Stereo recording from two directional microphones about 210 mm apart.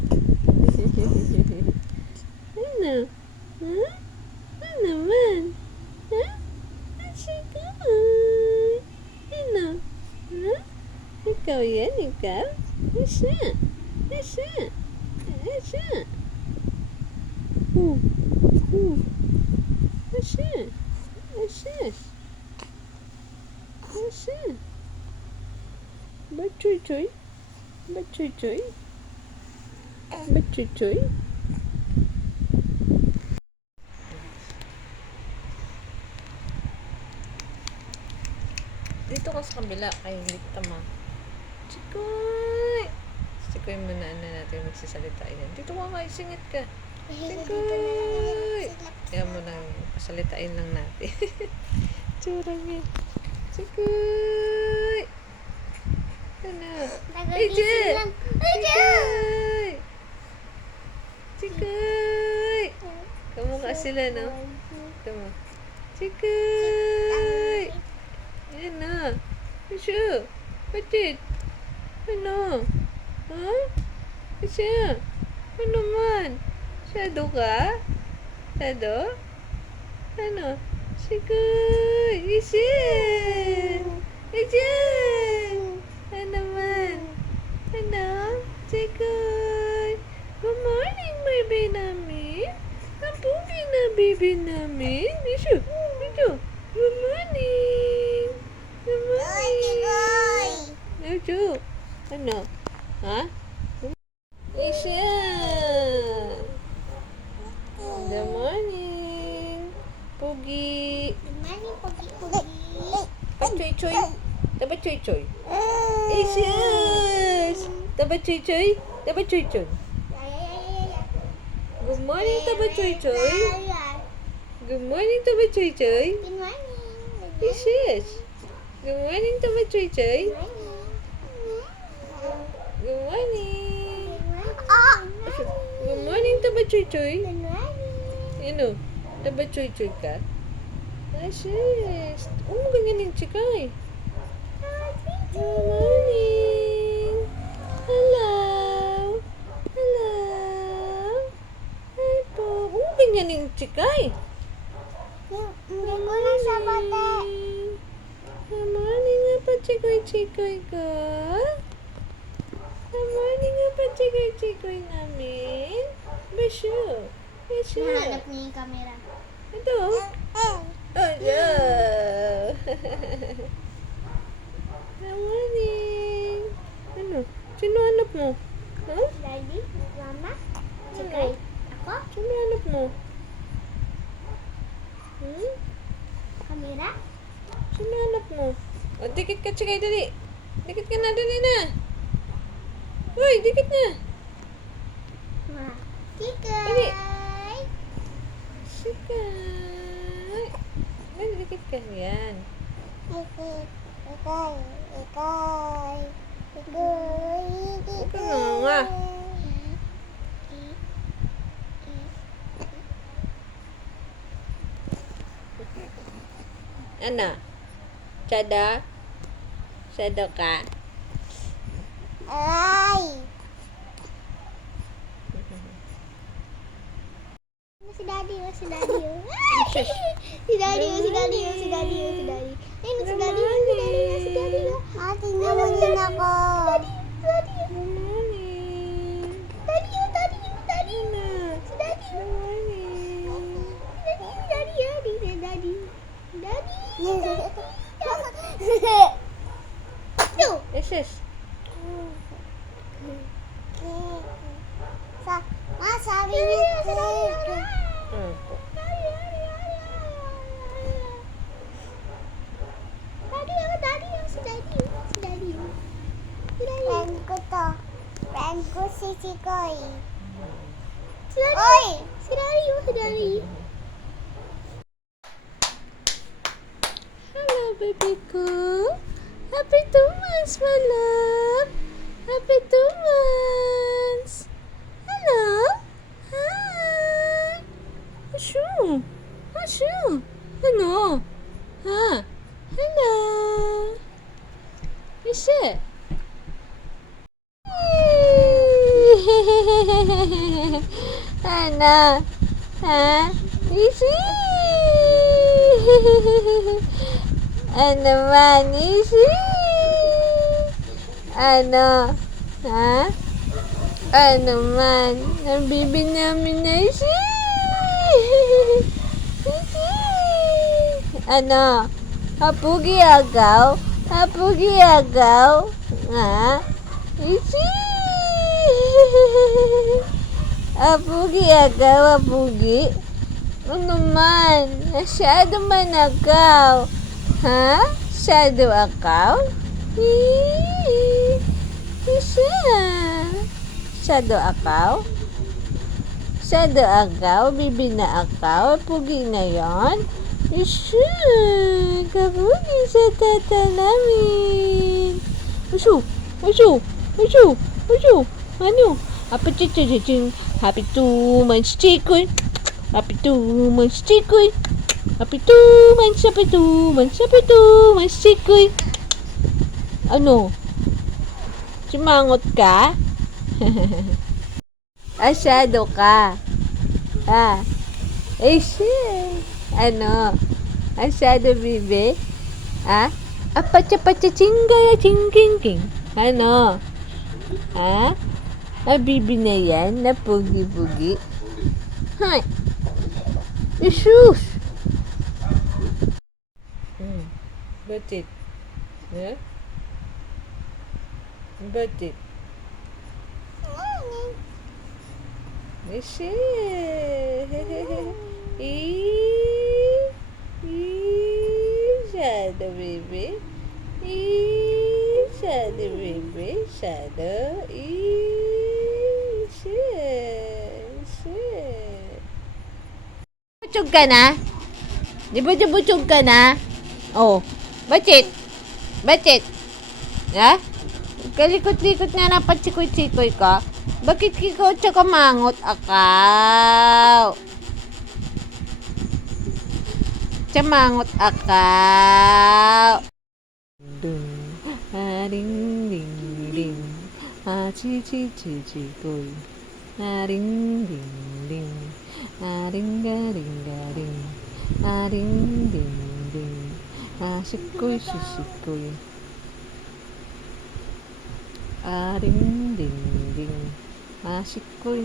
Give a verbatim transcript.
Ano? Huh? Ano naman? Huh? Asikoy! Ano? Huh? Ikaw yan, ikaw? Asa? Asa? Asa? Oh, oh. Asa? Asa? Asa? Ba't chuy-chuy? Ba't chuy-chuy? Ba't chuy-chuy? Dito ka sa kabila kay Litama. Chikoy! Chikoy muna na natin magsasalita yan. Dito ka kayo, singit ka. Chikoy! Yan mo lang, pasalitain lang natin. Tsurang yan. Chikoy! Ano? Ije! Chikoy! Chikoy! Kamukha sila, no? Ito mo. Chikoy! Yan na. Isya. Patit. Ano? Ha? Isya. Ano man? Shadow ka? Shadow? Ano? Chikoy. Isya. Isya. Ano man? Ano? Chikoy. Good morning, baby namin. Ang pugi na baby namin. Isya. Isya. Good morning. Good morning. Ito. Ano? Ha? Isya. Good morning. Pugi. Good morning, Pugi, Pugi. Tabat choy-choy. Tabat choy-choy. Isya. Tabat choy-choy. Tabat choy-choy. Good morning, tabat choy-choy. Good morning, tabat choy-choy. Good morning. Isya. Good morning, tabat choy-choy. Good morning. Good morning, tabat choy-choy. Ano? Tabat choy-choy ka? Asis. Oh, ganyan yung chikay. Good morning. Hello. Hello. Hi po. Oh, ganyan yung chikay. Hindi mo na sa bata. Good morning nga pa, chikoy-chikoy ko. Good morning nga pa, chikoy-chikoy namin. Basyo. Basyo. Nahanap niya yung camera. Ito. Oh, yeah. Good morning. Ano? Sino hanap mo? Huh? Daddy? Mama? Chikoy? Ako? Sino hanap mo? Hmm? Camera? Sino hanap mo? O, dikit ka, chikay, dali. Dikit ka na, dali na. Uy, dikit na. Chikay. Dali. Chikay. Dali, dikit ka. Yan. Chikay. Chikay. Chikay. Chikay. Chikay. Ito nga. Ano? Shadow? Shadow ka? Ay! Si Daddy, oh, si Daddy, oh. Si Daddy, oh, si Daddy, oh, si Daddy, oh, si Daddy. Ayun, si Daddy, oh, si Daddy, oh, si Daddy, oh. Ah, tingnan mo din ako. Si Daddy, si Daddy, oh. Daddy, oh, Daddy, oh, Daddy. Si Daddy, oh. Si Daddy, si Daddy, oh. Si Daddy. Daddy. Daddy. Essays মা সাবি দাদি আমার দাদি আছে দাদি দাদি pan কোটা pan কো CC কই ওই সিরারি ও সিরারি hello baby co Happy two months, my love. Happy two months. Hello. Hi. Ashu. Ashu. Hello. Huh. Hello. Is it? Anna. Huh? Is it? Ano manis ano ha ano man ang bibi namin na isi ano hapugi agaw hapugi agaw ha isi hapugi agaw hapugi ano man masyado managaw. Ha? Shadow account? Hee! Isa! Shadow account? Shadow account? Bibi na account? Pugi na yon? Isa! Kapugi sa tata namin! Usu! Usu! Usu! Usu! Ano? Happy two Happy two months chicken! Happy two months chicken! Happy two months, happy two months, happy two months, chikoy. Ano? Simangot ka? Asyado ka? Ah. Eh, shit. Ano? Asyado, bibi? Ah? Apacha-pacha chingaya ching-king-king. Ano? Ah? Ah, bibi na yan? Na pugi-pugi? Hay. Isus! Batit. Yeah? Batit. Isi. Ih. Ih. Shadow baby. Ih. Shadow baby. Shadow. Ih. Shit. Shit. Butsog ka na? Di ba butsog ka na? Oh. Batit? Batit? Ha? Kalikot-likot nga na patsikoy-tsikoy ka. Bakit kiko tsaka mangot akaw? Tsamangot akaw. Ding, ha ding ding ding. Ha chi chi chi chi koy. Ha ding ding ding. Ha ding ga ding ga ding. Ha ding ding ding. Ah, sikoy, sikoy. Ah, ding, ding, ding. Ah, sikoy.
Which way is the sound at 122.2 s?
15° right (ahead or behind).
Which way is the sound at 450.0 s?
25° right (ahead or behind).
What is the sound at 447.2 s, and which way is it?
Speech, 20° right (ahead or behind).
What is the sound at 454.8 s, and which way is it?
Speech, 20° right (ahead or behind).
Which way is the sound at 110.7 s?
80° right.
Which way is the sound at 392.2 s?
10° left (ahead or behind).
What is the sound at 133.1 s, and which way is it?
Speech, 25° right (ahead or behind).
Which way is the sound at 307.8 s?
15° left (ahead or behind).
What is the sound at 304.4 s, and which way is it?
Emergency vehicle, 15° left (ahead or behind).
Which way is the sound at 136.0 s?
35° right (ahead or behind).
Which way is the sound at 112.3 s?
15° right (ahead or behind).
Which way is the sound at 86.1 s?
Centre (ahead or behind).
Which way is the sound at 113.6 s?
30° right (ahead or behind).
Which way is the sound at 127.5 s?
35° right (ahead or behind).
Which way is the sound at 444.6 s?
25° right (ahead or behind).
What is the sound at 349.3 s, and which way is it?
Speech, 15° left (ahead or behind).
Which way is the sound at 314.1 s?
10° left (ahead or behind).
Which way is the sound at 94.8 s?
Centre (ahead or behind).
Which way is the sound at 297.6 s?
15° left (ahead or behind).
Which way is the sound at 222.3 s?
10° right (ahead or behind).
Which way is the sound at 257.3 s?
10° left (ahead or behind).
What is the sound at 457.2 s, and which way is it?
Speech, 20° right (ahead or behind).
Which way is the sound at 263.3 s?
10° left (ahead or behind).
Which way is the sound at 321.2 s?
15° left (ahead or behind).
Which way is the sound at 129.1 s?
40° right (ahead or behind).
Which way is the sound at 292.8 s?
25° left (ahead or behind).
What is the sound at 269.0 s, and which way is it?
Child singing, 10° right (ahead or behind).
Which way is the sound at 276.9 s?
30° left (ahead or behind).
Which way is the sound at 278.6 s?
15° left (ahead or behind).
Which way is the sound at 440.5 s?
5° right (ahead or behind).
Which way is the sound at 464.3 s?
20° right (ahead or behind).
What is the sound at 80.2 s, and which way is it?
Speech, centre (ahead or behind).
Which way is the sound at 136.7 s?
40° right (ahead or behind).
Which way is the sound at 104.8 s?
25° right (ahead or behind).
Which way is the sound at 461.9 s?
20° right (ahead or behind).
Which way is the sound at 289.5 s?
10° left (ahead or behind).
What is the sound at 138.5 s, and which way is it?
Speech, 45° right (ahead or behind).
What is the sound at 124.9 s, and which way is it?
A woman's voice, 40° right (ahead or behind).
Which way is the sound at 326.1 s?
15° left (ahead or behind).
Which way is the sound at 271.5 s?
10° right (ahead or behind).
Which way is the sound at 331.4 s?
15° left (ahead or behind).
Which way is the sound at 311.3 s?
10° left (ahead or behind).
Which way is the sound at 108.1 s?
30° right (ahead or behind).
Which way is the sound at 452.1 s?
20° right (ahead or behind).